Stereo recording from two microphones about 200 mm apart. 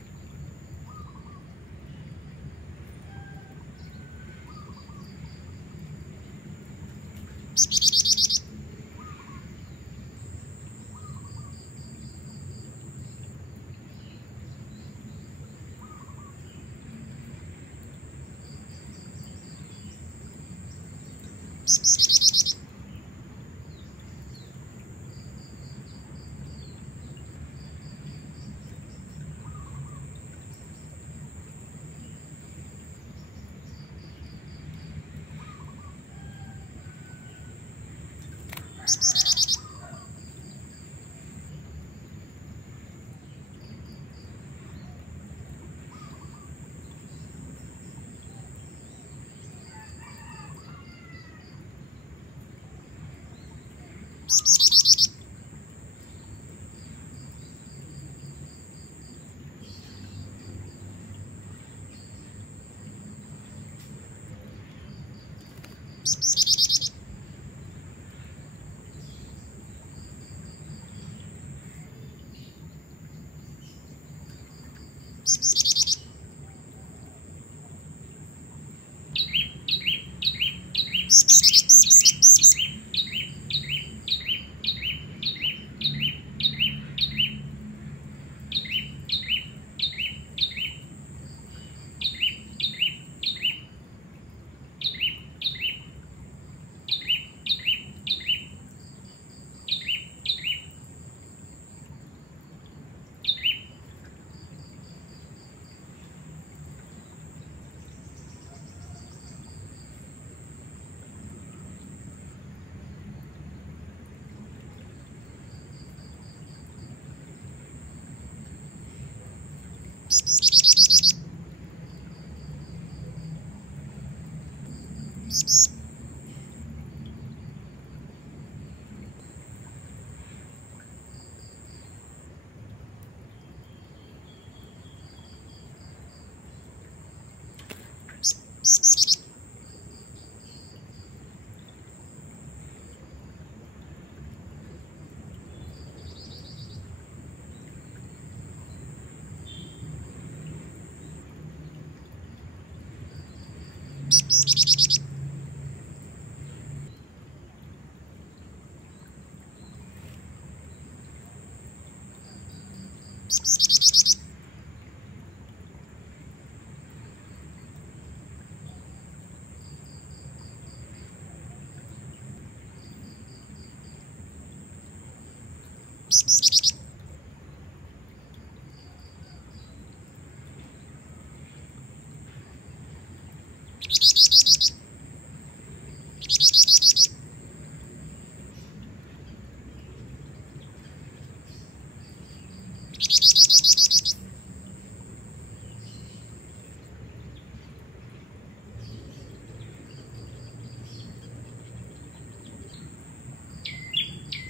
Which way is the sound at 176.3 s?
Centre (ahead or behind).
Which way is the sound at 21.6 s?
20° left (ahead or behind).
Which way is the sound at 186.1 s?
Centre (ahead or behind).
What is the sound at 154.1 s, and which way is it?
Bird, 5° right (ahead or behind).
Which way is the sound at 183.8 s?
Centre (ahead or behind).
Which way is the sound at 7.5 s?
20° left (ahead or behind).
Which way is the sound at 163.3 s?
20° left (ahead or behind).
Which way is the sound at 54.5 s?
20° left (ahead or behind).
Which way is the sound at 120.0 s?
5° right (ahead or behind).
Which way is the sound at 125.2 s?
Centre (ahead or behind).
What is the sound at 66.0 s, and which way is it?
Chirp, 20° left (ahead or behind).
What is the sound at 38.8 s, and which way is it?
Bird, 20° left (ahead or behind).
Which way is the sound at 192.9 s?
Centre (ahead or behind).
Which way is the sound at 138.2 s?
20° left (ahead or behind).